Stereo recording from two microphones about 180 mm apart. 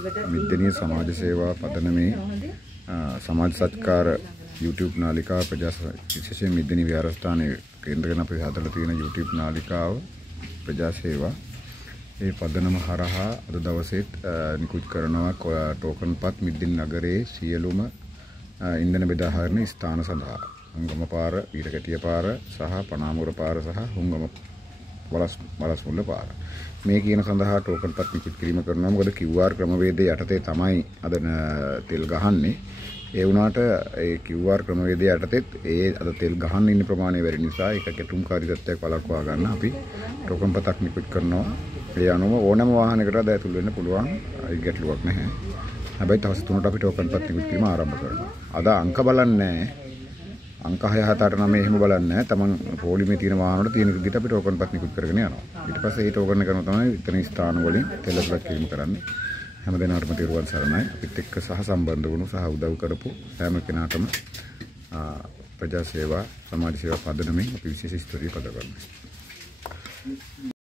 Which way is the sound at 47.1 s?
15° right (ahead or behind).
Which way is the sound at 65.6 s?
10° right (ahead or behind).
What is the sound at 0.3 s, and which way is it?
Speech, 10° right (ahead or behind).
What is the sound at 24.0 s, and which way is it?
Speech, 20° right (ahead or behind).